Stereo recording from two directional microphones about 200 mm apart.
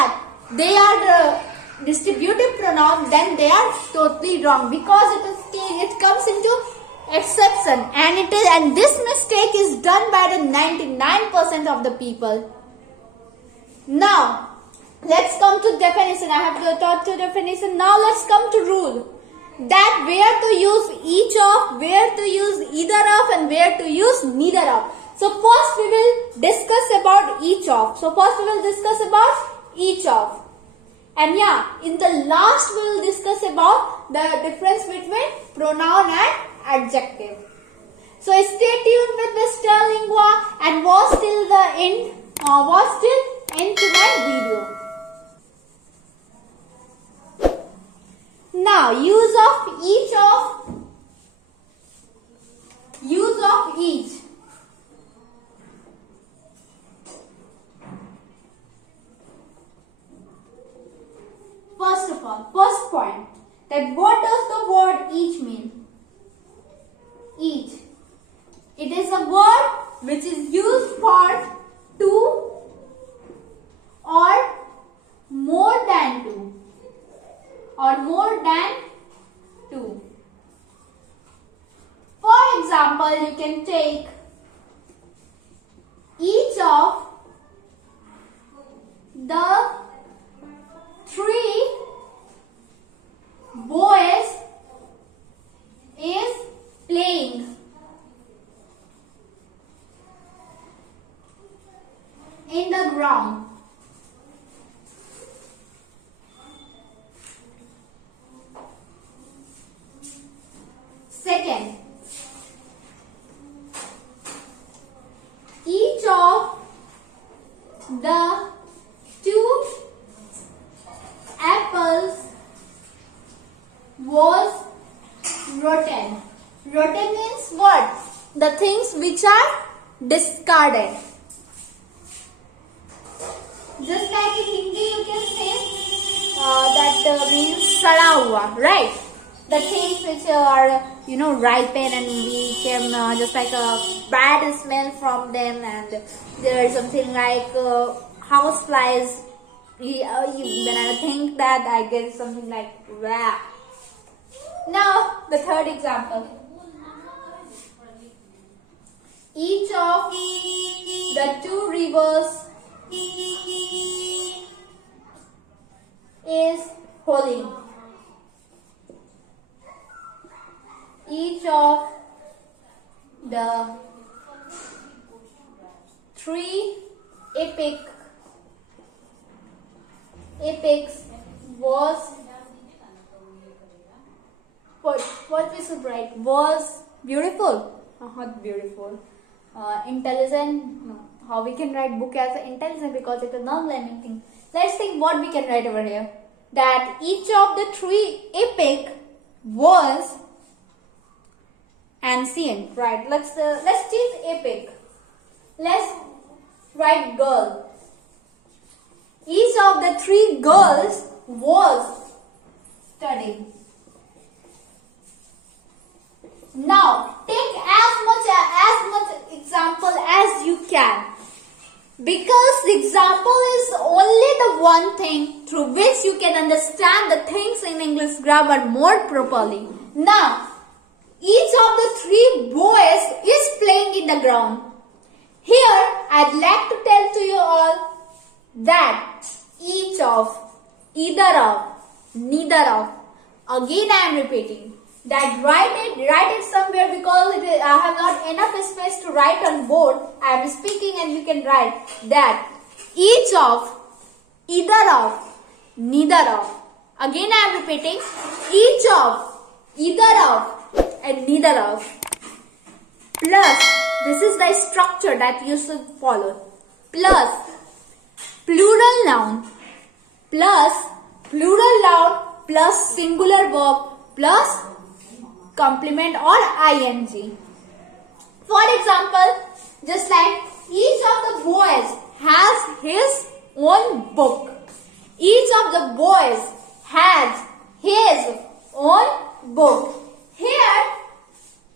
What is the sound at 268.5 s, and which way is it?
A woman's voice, centre (ahead or behind).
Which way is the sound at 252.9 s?
Centre (ahead or behind).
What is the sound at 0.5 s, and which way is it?
A woman's voice, 20° left (ahead or behind).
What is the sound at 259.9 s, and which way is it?
A child's voice, 25° left (ahead or behind).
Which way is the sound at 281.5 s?
45° left (ahead or behind).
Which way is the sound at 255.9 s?
Centre (ahead or behind).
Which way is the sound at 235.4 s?
30° left (ahead or behind).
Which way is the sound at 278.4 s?
10° right (ahead or behind).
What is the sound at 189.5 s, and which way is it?
A woman's voice, 10° left (ahead or behind).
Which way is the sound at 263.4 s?
Centre (ahead or behind).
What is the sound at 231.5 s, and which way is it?
A child's voice, 40° left (ahead or behind).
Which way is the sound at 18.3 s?
35° right (ahead or behind).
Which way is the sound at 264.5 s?
10° left (ahead or behind).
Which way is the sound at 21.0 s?
30° right (ahead or behind).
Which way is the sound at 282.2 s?
25° left (ahead or behind).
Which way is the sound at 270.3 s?
25° right (ahead or behind).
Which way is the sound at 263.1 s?
5° left (ahead or behind).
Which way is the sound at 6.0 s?
40° left (ahead or behind).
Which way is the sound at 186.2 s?
10° left (ahead or behind).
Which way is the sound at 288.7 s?
5° left (ahead or behind).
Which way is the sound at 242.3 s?
15° left (ahead or behind).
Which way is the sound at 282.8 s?
10° left (ahead or behind).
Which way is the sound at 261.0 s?
10° left (ahead or behind).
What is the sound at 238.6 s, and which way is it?
A woman's voice, 10° left (ahead or behind).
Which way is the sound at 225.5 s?
30° left (ahead or behind).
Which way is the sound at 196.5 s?
25° left (ahead or behind).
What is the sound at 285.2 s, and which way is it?
A woman's voice, 25° right (ahead or behind).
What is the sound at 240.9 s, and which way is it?
A woman's voice, 10° left (ahead or behind).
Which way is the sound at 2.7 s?
30° left (ahead or behind).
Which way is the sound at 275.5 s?
15° right (ahead or behind).